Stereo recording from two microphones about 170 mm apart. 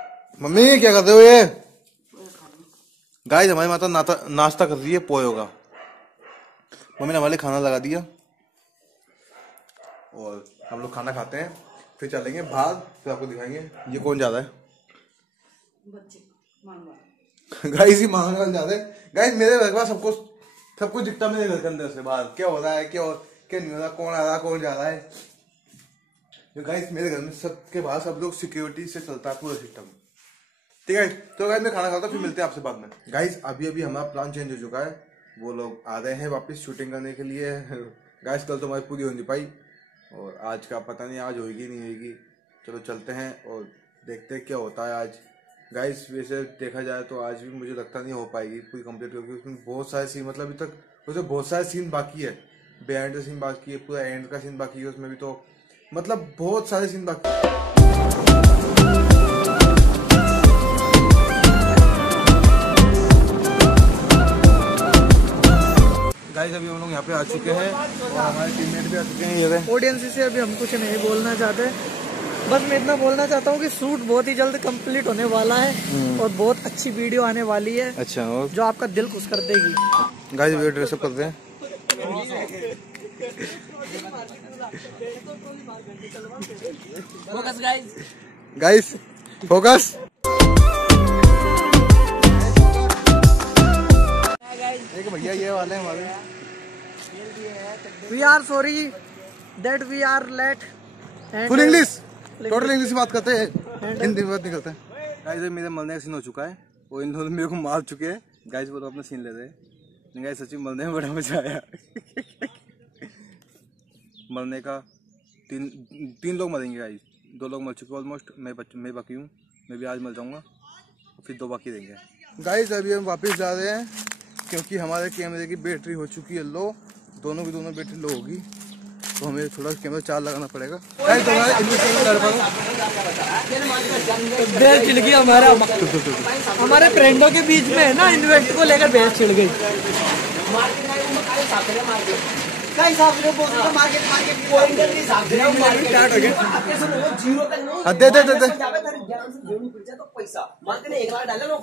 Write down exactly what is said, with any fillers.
Mummy क्या कर रहे हो? ये गाइस हमारी माता नाश्ता कर रही है पोयो का। मम्मी ने हमारे खाना लगा दिया और हम लोग खाना खाते हैं, फिर चलेंगे बाहर, फिर आपको दिखाएंगे ये कौन जा रहा है। गाइस ही मांगने जा रहे हैं। गाइस मेरे घर का सबको सब कुछ दिखता मेरे घर के अंदर से बाहर, क्या हो रहा है क्या हो क्या नहीं हो रहा, कौन आ रहा कौन जा रहा है। गाइस मेरे घर में सबके बाहर सब लोग सिक्योरिटी से चलता है पूरा सिस्टम, ठीक है। तो गाइस मैं खाना खाता हूँ, फिर मिलते हैं आपसे बाद में। गाइस अभी अभी हमारा प्लान चेंज हो चुका है, वो लोग आ रहे हैं वापस शूटिंग करने के लिए। गाइस कल तो हमारी पूरी हो नहीं पाई और आज का पता नहीं आज होगी नहीं होगी। चलो चलते हैं और देखते हैं क्या होता है आज। गाइस वैसे देखा जाए तो आज भी मुझे लगता नहीं हो पाएगी पूरी कंप्लीट, क्योंकि उसमें बहुत सारे सीन, मतलब अभी तक उसमें बहुत सारे सीन बाकी है, बिहाइंड का सीन बाकी है, पूरा एंड का सीन बाकी है उसमें भी, तो मतलब बहुत सारे सीन बाकी है। गाइस अभी हम लोग यहाँ पे आ चुके हैं और हमारे टीममेट भी आ चुके हैं। ये ऑडियंस से अभी हम कुछ नहीं बोलना चाहते, बस मैं इतना बोलना चाहता हूँ कि शूट बहुत ही जल्द कंप्लीट होने वाला है और बहुत अच्छी वीडियो आने वाली है। अच्छा, और जो आपका दिल खुश कर देगी। गाइस वीडियो ड्रेसअप करते हैं। Focus guys, guys focus. भैया ये वाले हमारे we are sorry that we are late. Full English, total English बात करते हैं, हिंदी बात नहीं करते। गाइस मेरे मरने का सीन हो चुका है और इन दोनों मेरे को मार चुके हैं। गाइस वो लोग अपना सीन ले रहे हैं। गाइस सच्ची मरने में बड़ा मजा आया। मरने का तीन तीन लोग मरेंगे गाइस, दो लोग मर चुके ऑलमोस्ट, मैं मैं बाकी हूँ, मैं भी आज मर जाऊँगा, फिर दो बाकी रहेंगे। गाइस अभी हम वापस जा रहे हैं क्योंकि हमारे कैमरे की बैटरी हो चुकी है लो, दोनों की दोनों बैटरी लो होगी, तो हमें थोड़ा कैमरा चार्ज लगाना पड़ेगा। बहस छिड़ गई हमारा हमारे फ्रेंडों के बीच में है ना, इन्वेस्ट को लेकर बहस छिड़ गई। दे दे दे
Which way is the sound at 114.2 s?
10° right (ahead or behind).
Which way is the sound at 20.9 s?
25° right (ahead or behind).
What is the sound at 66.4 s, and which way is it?
Speech, 10° right (ahead or behind).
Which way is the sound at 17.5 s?
Centre (ahead or behind).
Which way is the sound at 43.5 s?
30° right (ahead or behind).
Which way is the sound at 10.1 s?
15° right (ahead or behind).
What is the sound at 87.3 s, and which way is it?
A man's voice, 30° right (ahead or behind).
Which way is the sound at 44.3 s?
10° right (ahead or behind).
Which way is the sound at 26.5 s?
10° right (ahead or behind).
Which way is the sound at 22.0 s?
10° right (ahead or behind).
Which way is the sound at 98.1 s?
15° right (ahead or behind).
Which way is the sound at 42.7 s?
10° right (ahead or behind).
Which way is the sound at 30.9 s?
10° right (ahead or behind).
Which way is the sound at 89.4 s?
5° right (ahead or behind).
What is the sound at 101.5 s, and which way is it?
A man's voice, centre (ahead or behind).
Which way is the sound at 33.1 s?
20° right (ahead or behind).